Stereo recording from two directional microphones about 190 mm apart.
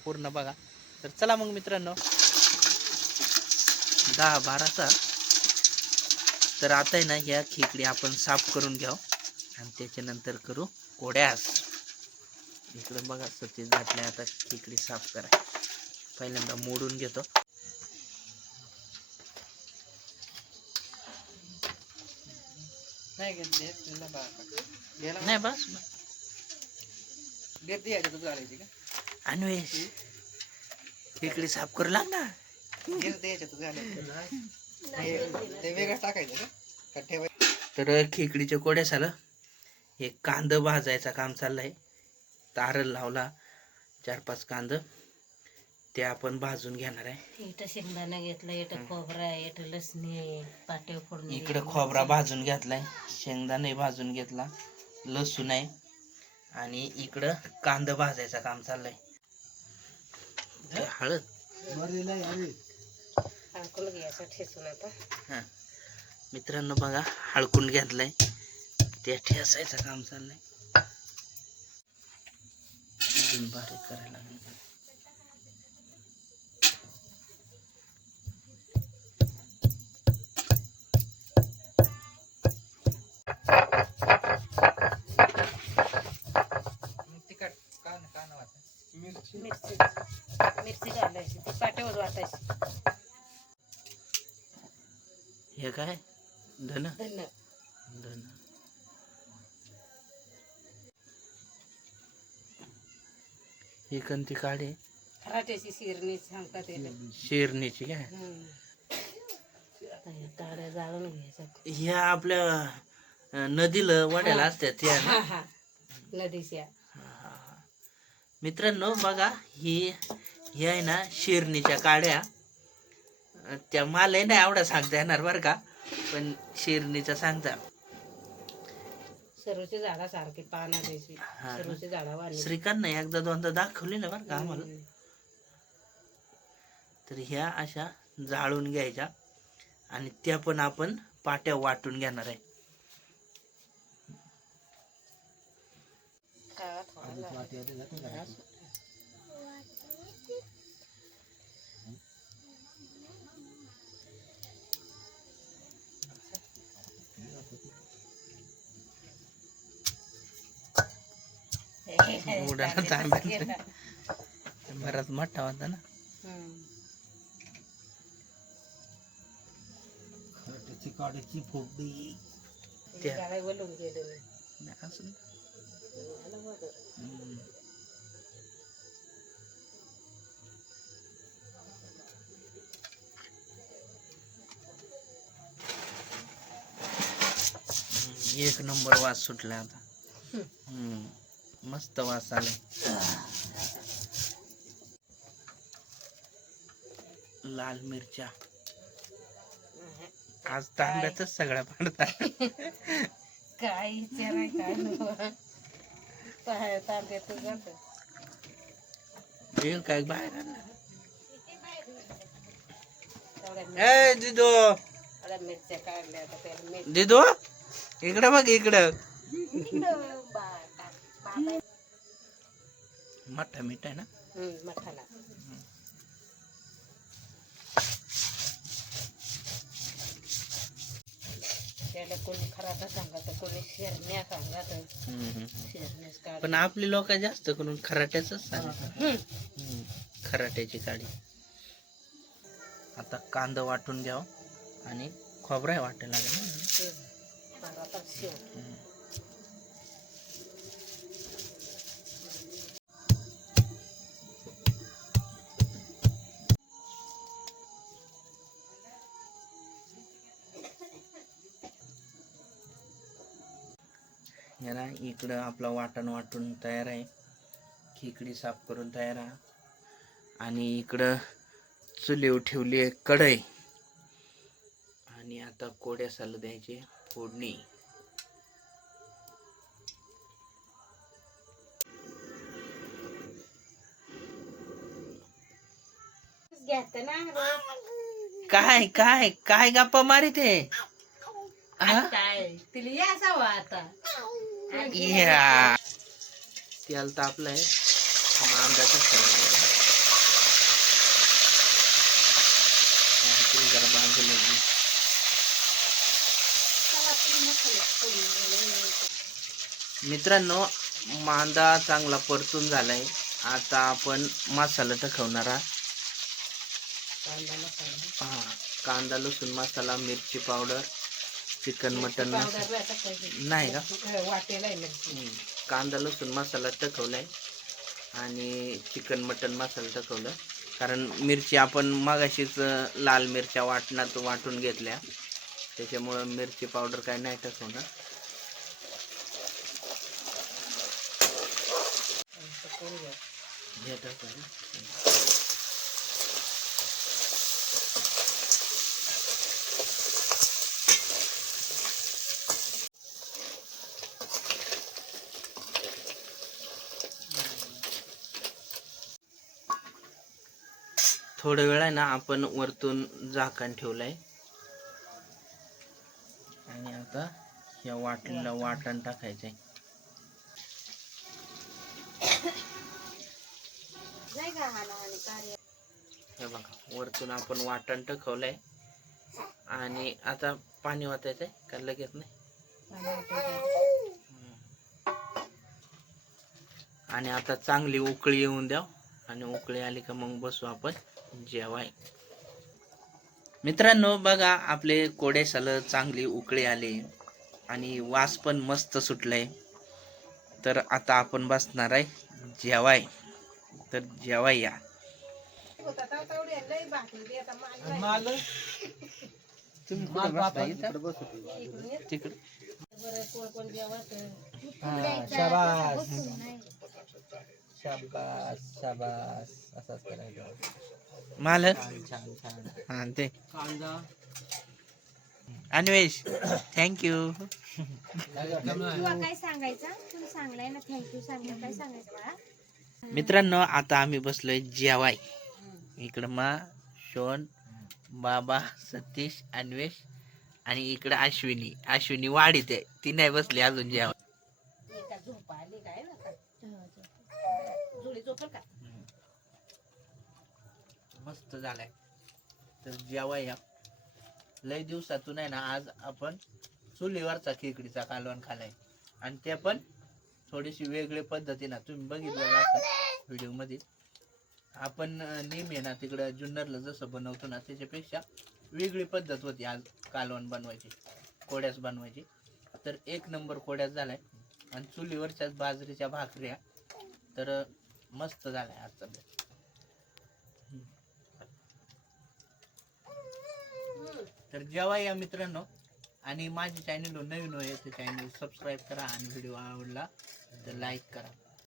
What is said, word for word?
पूर्ण बघा. तर चला मग मित्रांनो, दहा बाराचा. तर आता आहे ना ह्या खेकडी आपण साफ करून घ्याव आणि त्याच्यानंतर करू कोड्यास. इकडे बघा सतीश घातले. आता खेकडी साफ करा. पहिल्यांदा मोडून घेतो. नाही नाही बस अन्वेष खेकडी साफ करू लाग ना. तर खेकडीच्या कोड्या झालं. हे कांदा भाजायचा काम चाललंय. तारल लावला चार पाच कांदा, ते आपण भाजून घेणार आहे. इथं शेंगदाणा घेतला, इथं खोबरा आहे, इथं लसणी पाटे फोडणी. इकडे खोबरा भाजून घेतलाय, शेंगदाणे भाजून घेतला, लसूण आहे आणि इकडं कांदा भाजायचा काम चाललंय. हळद हळकून घ्यायचं ठेचून. आता हा मित्रांनो बघा हळकून घेतलाय, ते ठेचायचं काम चाललंय. अजून बारीक करायला लागेल. मिरची मिरची घालायची, ती पाट्यावर वाटायची. हे काय धन धन धन ही कोणती काढे? राट्याची शिरणी सांगतात. शिरणीची काय? काड्या जाळून घ्यायच्या. ह्या आपल्या नदीला वाड्याला असतात त्या नदीच्या. मित्रांनो बघा ही ही आहे ना शिरणीच्या काड्या. त्या मला नाही आवडा सांगता येणार बरं का, पण शिरणीचा सांगता. सर्वच्या झाडासारखी पाना द्यायची. सर्वच्या झाडावर श्रीकांत नाही एकदा दोनदा दाखवलेलं बरं का आम्हाला. तर ह्या अशा जाळून घ्यायच्या आणि त्या पण आपण पाट्या वाटून घेणार आहे. बराच मोठा होता ना. काड्याची फोडणी एक नंबर वास सुटला आता. हम्म मस्त वास आलाय. लाल मिरच्या आज तांब्याच सगळ्या पडतात. काय विचाराय काय तांब्याच जात काय बाहेर दिदो मिरच्या काढल्या. दिदो इकडं बघ, इकडं मठ्ठा मीठ आहे ना. मठाला त्याला कोणी खराटा सांगत, कोणी शेरण्या सांगत. पण आपली लोक जास्त करून खराट्याच सांगतात. खराट्याची काडी. आता कांदा वाटून घ्याव आणि खोबरा वाटायला लागेल. ह्याला इकडं आपला वाटण वाटून तयार आहे, खेकडी साफ करून तयार आहे. आणि इकडं चुलीवर ठेवली आहे कढई. आणि आता कोड्यासाला द्यायची फोडणी. काय काय काय गप्पा मारित आहे? तेल तापलंय, जरा बांधून मित्रांनो, मांदा चांगला परतून झालाय. आता आपण मसाला टाकवणार आहोत. हा, कांदा लसूण मसाला, मिरची पावडर, चिकन मटन नाही का, कांदा लसूण मसाला टाकवलाय आणि चिकन मटन मसाला टाकवलं. कारण मिरची आपण मगाशीच लाल मिरच्या वाटणात वाटून घेतल्या, त्याच्यामुळं मिरची पावडर काय नाही टाकवणार. हे टाकलं थोड्या वेळ आहे ना, आपण वरतून झाकण ठेवलंय. आणि आता या वाटणीला वाटण टाकायचंय. हे बघा, वरतून आपण वाटण टाकवलंय. आणि आता पाणी वाटायचंय का लगेच नाही. आणि आता चांगली उकळी येऊन द्या. आणि उकळी आली का मग बसू आपण जेवाय. मित्रांनो बघा, आपले कोडेसाला चांगली उकळी आली आणि वास पण मस्त सुटलाय. तर आता आपण बसणार आहे जेवाय. तर जेवाय या. तिकडे शाबास शाबास असंच करायचं. मालक छान छान. हा ते कांदा अन्वेष थँक्यू. काय सांगायचं तुम्ही सांगलाय ना, थँक्यू सांगा. काय सांगायचं मित्रांनो, आता आम्ही बसलोय जेवाय. इकडं मा शोन, बाबा, सतीश, अन्वेष आणि इकडं अश्विनी. अश्विनी वाढीत आहे, ती नाही बसली अजून जेवाय. मस्त झालाय. तर जेवाय. लय दिवसातून आहे ना, आज आपण चुलीवरचा खेकडीचा कालवण खालाय. आणि ते पण थोडीशी वेगळी पद्धतीनं. तुम्ही बघितलं व्हिडिओ मध्ये. आपण नेहमी ना तिकडं जुन्नरला जसं बनवतो ना, त्याच्यापेक्षा वेगळी पद्धत होती आज कालवण बनवायची, कोड्यास बनवायची. तर एक नंबर कोड्यास झालाय. आणि चुलीवरच्याच बाजरीच्या भाकऱ्या तर मस्त झालाय आजचा बेत. तर जेव्हा या मित्रांनो. आणि माझ्या चॅनल नवीन आहे तर चॅनल सबस्क्राईब करा. आणि व्हिडिओ आवडला तर लाईक करा.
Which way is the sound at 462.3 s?
30° right (ahead or behind).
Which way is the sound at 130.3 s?
40° right (ahead or behind).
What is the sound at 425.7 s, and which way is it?
Speech, centre (ahead or behind).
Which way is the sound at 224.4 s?
10° right (ahead or behind).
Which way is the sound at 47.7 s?
50° left (ahead or behind).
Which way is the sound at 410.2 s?
10° left (ahead or behind).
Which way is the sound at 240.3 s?
5° right (ahead or behind).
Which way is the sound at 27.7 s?
30° left (ahead or behind).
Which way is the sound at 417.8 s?
35° right (ahead or behind).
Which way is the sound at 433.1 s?
5° left (ahead or behind).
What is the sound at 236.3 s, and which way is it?
Speech, centre (ahead or behind).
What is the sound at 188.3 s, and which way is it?
Speech, centre (ahead or behind).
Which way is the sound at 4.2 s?
Centre (ahead or behind).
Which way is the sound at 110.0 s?
10° right (ahead or behind).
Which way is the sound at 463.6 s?
5° left (ahead or behind).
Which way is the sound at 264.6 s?
Centre (ahead or behind).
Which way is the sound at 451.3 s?
Centre (ahead or behind).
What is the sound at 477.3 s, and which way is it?
Speech, 5° left (ahead or behind).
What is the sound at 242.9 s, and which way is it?
Speech, 10° left (ahead or behind).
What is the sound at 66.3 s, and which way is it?
A child's voice, 5° left (ahead or behind).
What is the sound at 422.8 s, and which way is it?
Speech, centre (ahead or behind).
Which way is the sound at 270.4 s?
5° left (ahead or behind).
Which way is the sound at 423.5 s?
5° right (ahead or behind).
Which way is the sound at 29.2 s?
Centre (ahead or behind).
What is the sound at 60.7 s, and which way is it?
Speech, 10° left (ahead or behind).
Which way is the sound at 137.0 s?
Centre (ahead or behind).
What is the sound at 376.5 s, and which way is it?
A man's voice, centre (ahead or behind).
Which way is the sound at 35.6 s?
45° left (ahead or behind).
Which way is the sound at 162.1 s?
5° right (ahead or behind).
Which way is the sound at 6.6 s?
Centre (ahead or behind).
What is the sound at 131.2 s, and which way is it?
Speech, centre (ahead or behind).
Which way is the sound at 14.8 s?
Centre (ahead or behind).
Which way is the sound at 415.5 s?
35° right (ahead or behind).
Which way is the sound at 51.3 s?
Centre (ahead or behind).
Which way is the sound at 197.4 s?
5° left (ahead or behind).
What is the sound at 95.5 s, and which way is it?
Speech, 10° left (ahead or behind).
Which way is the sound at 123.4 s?
Centre (ahead or behind).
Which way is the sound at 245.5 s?
10° left (ahead or behind).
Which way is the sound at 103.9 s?
10° left (ahead or behind).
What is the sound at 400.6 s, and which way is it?
Speech, 5° left (ahead or behind).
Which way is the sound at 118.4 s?
Centre (ahead or behind).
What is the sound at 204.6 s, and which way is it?
Speech, 5° right (ahead or behind).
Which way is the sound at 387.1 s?
10° left (ahead or behind).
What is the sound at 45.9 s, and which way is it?
Speech, centre (ahead or behind).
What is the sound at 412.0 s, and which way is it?
Speech, centre (ahead or behind).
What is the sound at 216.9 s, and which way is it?
Speech, 5° left (ahead or behind).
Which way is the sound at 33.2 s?
35° left (ahead or behind).